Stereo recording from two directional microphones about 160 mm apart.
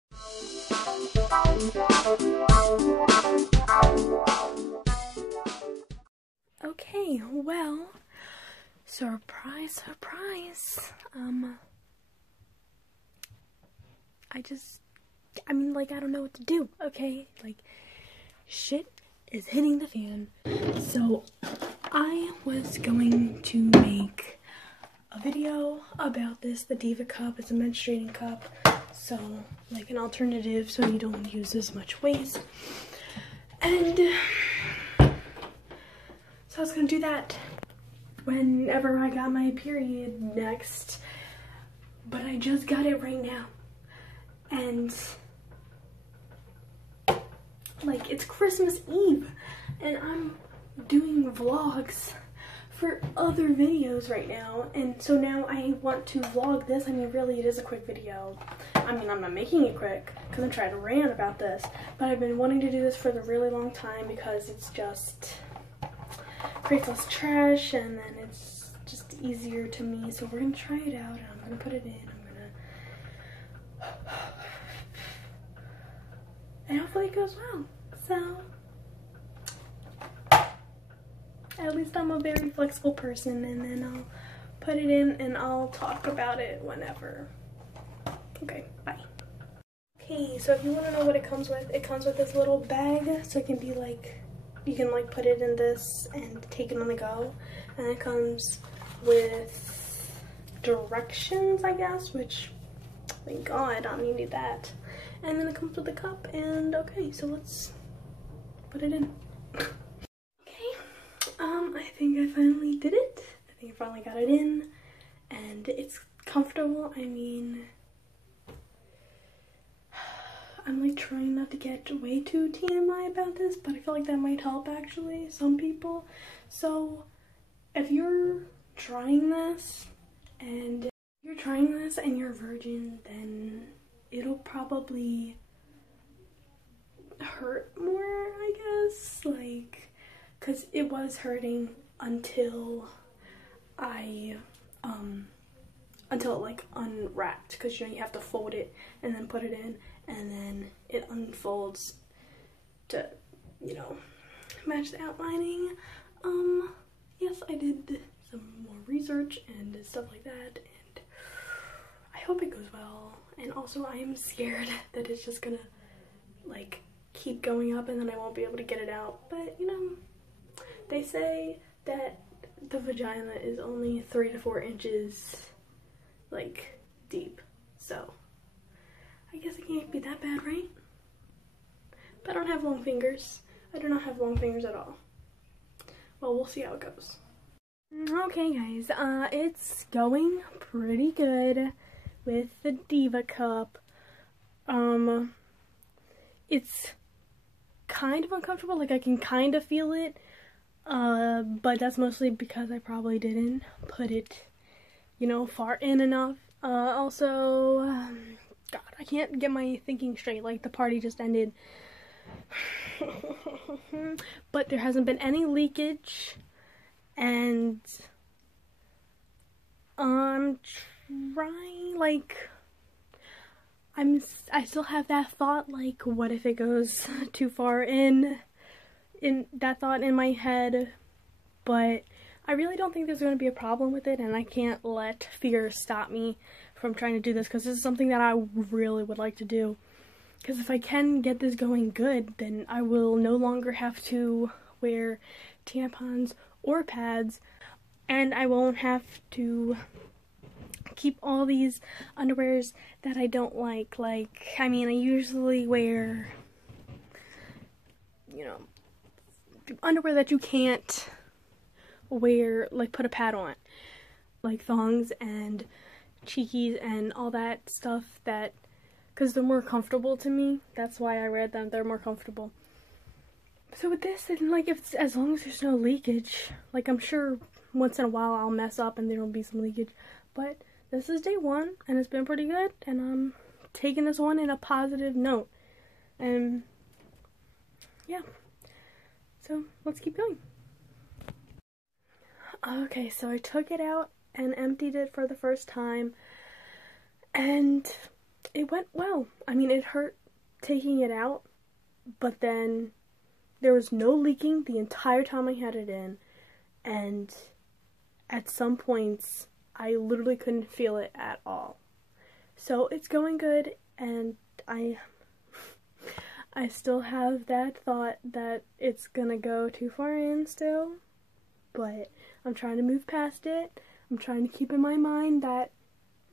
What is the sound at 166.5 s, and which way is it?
Speech, 10° right (ahead or behind).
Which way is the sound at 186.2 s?
10° right (ahead or behind).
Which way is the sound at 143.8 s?
15° right (ahead or behind).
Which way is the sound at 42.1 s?
10° right (ahead or behind).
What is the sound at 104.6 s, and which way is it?
Speech, 20° right (ahead or behind).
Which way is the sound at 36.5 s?
5° right (ahead or behind).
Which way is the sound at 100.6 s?
5° right (ahead or behind).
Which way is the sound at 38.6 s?
5° right (ahead or behind).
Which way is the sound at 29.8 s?
5° right (ahead or behind).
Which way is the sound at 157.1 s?
5° right (ahead or behind).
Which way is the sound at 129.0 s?
5° right (ahead or behind).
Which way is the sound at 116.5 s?
10° right (ahead or behind).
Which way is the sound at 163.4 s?
10° right (ahead or behind).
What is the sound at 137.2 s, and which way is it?
Speech, 15° right (ahead or behind).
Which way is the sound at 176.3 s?
10° right (ahead or behind).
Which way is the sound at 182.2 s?
5° right (ahead or behind).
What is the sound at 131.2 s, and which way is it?
Speech, 10° right (ahead or behind).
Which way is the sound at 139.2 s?
20° right (ahead or behind).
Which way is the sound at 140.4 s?
15° right (ahead or behind).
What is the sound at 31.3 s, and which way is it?
Speech, 15° left (ahead or behind).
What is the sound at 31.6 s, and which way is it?
Speech, centre (ahead or behind).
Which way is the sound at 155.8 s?
Centre (ahead or behind).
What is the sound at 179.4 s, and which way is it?
Speech, 10° right (ahead or behind).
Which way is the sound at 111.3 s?
5° right (ahead or behind).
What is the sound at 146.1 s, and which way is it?
Speech, 15° right (ahead or behind).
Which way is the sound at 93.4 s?
5° left (ahead or behind).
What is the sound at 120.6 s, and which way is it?
Speech, 20° right (ahead or behind).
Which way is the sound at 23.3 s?
15° right (ahead or behind).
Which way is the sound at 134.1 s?
15° right (ahead or behind).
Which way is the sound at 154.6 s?
5° right (ahead or behind).